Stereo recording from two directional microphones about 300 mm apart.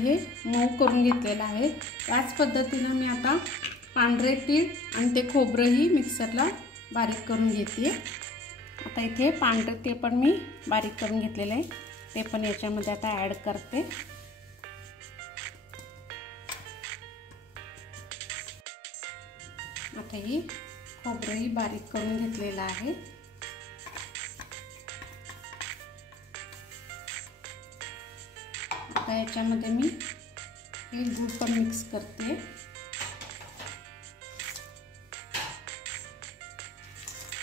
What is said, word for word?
हे मऊ करून घेतलेलं आहे। त्याच पद्धतीने मी आता पांढरे तीळ आणि ते खोबरंही मिक्सरला बारीक करून घेते। आता इथे पांढरे ते पण मी बारीक करून घेतलेले आहे, ते पण याच्यामध्ये आता ॲड करते। आता ही खोबरंही बारीक करून घेतलेलं आहे। आता याच्यामध्ये मी हे गूळ पण मिक्स करते।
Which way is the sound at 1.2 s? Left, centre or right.
Left.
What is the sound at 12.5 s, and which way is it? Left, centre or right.
A woman's voice, left.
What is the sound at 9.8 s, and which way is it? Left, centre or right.
Speech, centre.